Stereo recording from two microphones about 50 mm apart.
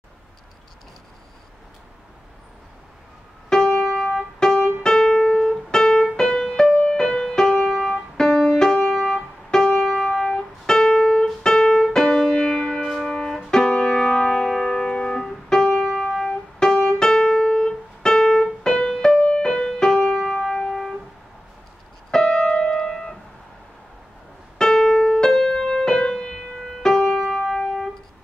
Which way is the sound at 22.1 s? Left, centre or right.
Centre.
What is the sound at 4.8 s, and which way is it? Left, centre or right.
Piano, centre.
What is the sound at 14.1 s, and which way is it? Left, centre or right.
Music, centre.